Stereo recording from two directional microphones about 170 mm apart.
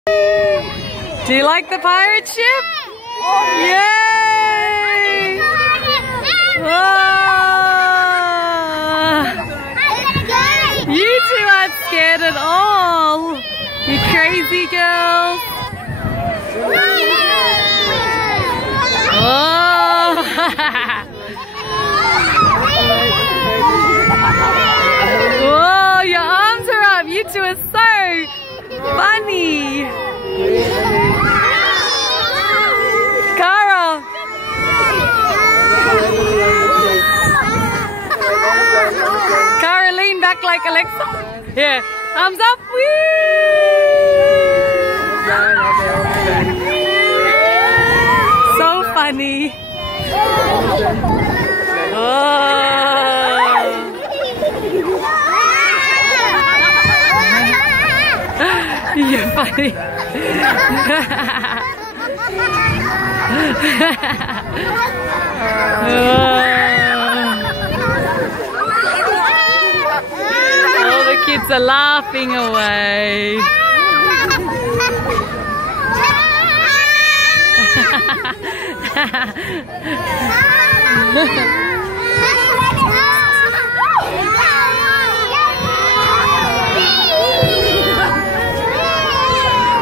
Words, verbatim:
Do you like the pirate ship? Yay! Oh. You two aren't scared at all. You crazy girls. Oh. Whoa, your arms are up. You two are so funny. Cara. Cara, lean back like Alexa. Here, arms up. Whee! So funny. Oh. You're funny. Oh. All the kids are laughing away.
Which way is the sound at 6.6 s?
10° left (ahead or behind).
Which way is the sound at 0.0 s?
15° left (ahead or behind).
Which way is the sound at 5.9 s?
35° right (ahead or behind).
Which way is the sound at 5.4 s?
10° right (ahead or behind).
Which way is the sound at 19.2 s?
5° left (ahead or behind).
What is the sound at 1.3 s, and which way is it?
Speech, 10° left (ahead or behind).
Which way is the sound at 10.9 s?
10° left (ahead or behind).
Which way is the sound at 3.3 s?
10° left (ahead or behind).